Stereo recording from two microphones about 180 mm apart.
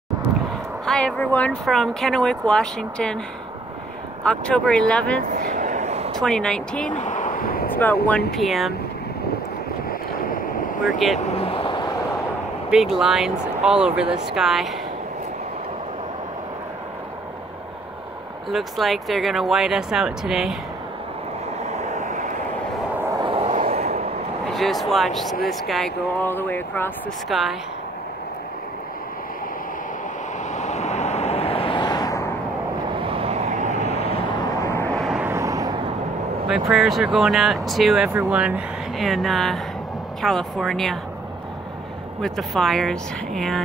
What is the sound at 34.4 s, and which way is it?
Vehicle, 20° left (ahead or behind).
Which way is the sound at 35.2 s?
15° right (ahead or behind).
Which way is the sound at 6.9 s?
40° left (ahead or behind).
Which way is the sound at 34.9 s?
Centre (ahead or behind).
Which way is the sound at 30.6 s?
40° left (ahead or behind).